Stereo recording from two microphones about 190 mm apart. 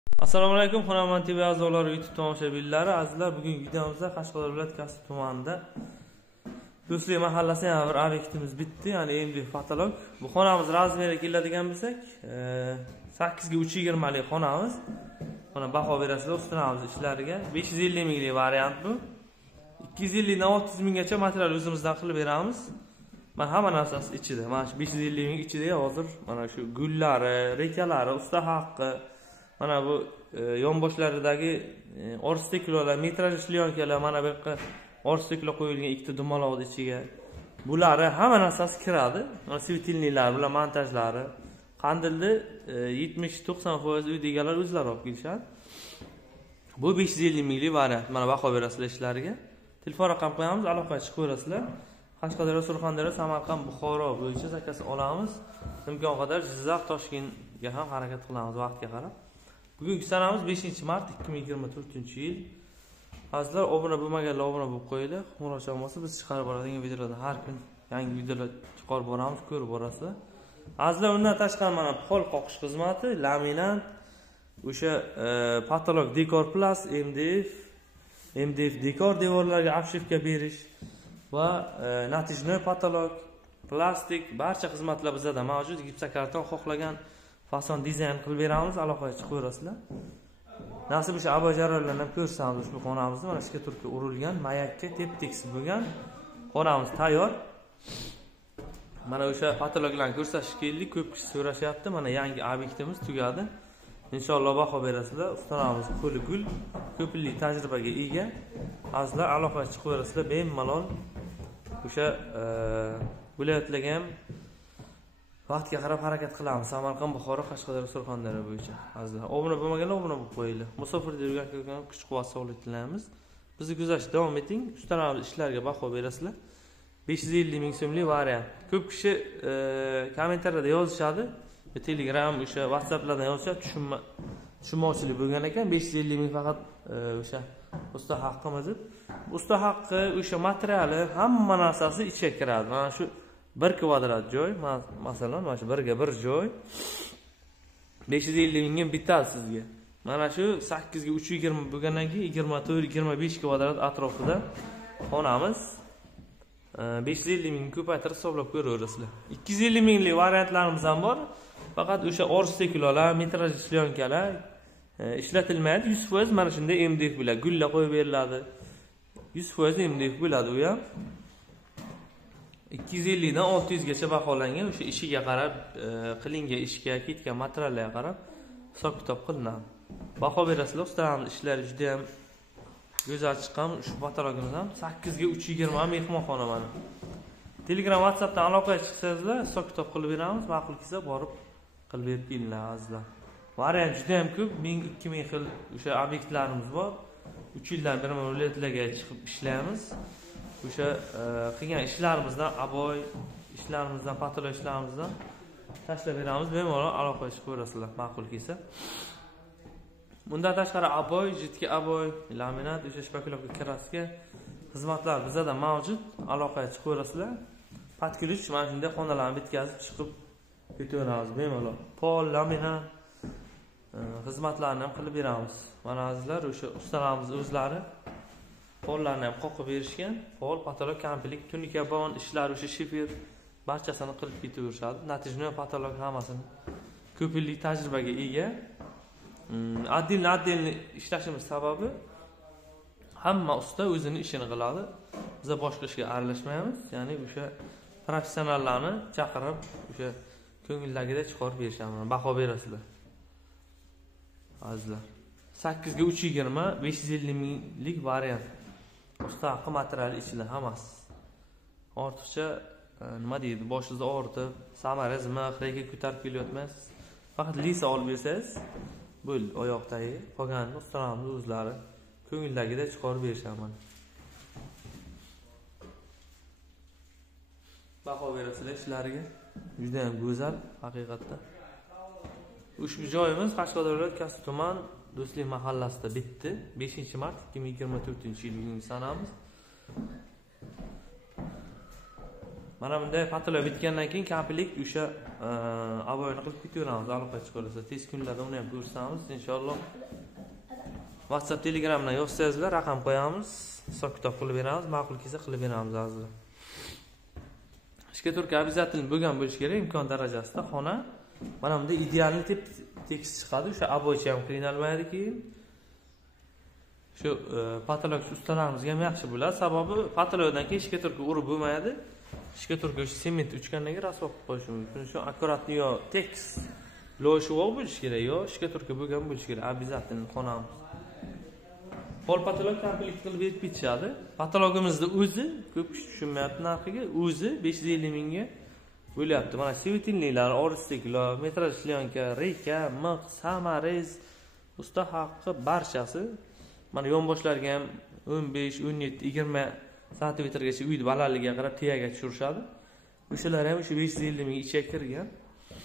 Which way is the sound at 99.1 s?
10° right (ahead or behind).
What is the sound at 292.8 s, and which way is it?
A man's voice, 10° right (ahead or behind).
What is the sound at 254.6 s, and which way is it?
A man's voice, 10° right (ahead or behind).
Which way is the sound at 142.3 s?
10° right (ahead or behind).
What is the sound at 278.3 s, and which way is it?
Speech, 10° right (ahead or behind).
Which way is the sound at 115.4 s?
10° right (ahead or behind).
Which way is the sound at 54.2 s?
20° right (ahead or behind).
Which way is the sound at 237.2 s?
Centre (ahead or behind).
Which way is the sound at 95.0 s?
15° right (ahead or behind).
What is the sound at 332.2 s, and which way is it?
A man's voice, centre (ahead or behind).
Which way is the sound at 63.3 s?
10° right (ahead or behind).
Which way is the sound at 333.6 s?
10° right (ahead or behind).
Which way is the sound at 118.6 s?
5° right (ahead or behind).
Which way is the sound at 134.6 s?
20° right (ahead or behind).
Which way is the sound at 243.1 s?
5° right (ahead or behind).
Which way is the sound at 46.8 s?
10° right (ahead or behind).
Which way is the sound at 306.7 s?
Centre (ahead or behind).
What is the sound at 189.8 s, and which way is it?
A man's voice, 5° right (ahead or behind).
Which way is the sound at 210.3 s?
10° right (ahead or behind).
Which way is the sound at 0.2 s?
Centre (ahead or behind).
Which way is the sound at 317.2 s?
10° right (ahead or behind).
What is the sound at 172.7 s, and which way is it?
A man's voice, 10° right (ahead or behind).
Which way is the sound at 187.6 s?
10° right (ahead or behind).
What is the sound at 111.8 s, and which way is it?
A man's voice, 10° right (ahead or behind).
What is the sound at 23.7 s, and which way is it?
A man's voice, 10° right (ahead or behind).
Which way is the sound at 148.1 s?
10° right (ahead or behind).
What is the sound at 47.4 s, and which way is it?
A man's voice, centre (ahead or behind).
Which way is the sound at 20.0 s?
10° right (ahead or behind).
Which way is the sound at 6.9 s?
10° right (ahead or behind).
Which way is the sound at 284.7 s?
5° right (ahead or behind).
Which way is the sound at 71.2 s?
10° right (ahead or behind).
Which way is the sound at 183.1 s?
Centre (ahead or behind).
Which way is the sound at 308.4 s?
5° right (ahead or behind).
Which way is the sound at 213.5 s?
10° right (ahead or behind).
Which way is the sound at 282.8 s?
5° right (ahead or behind).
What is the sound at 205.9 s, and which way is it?
A man's voice, 10° left (ahead or behind).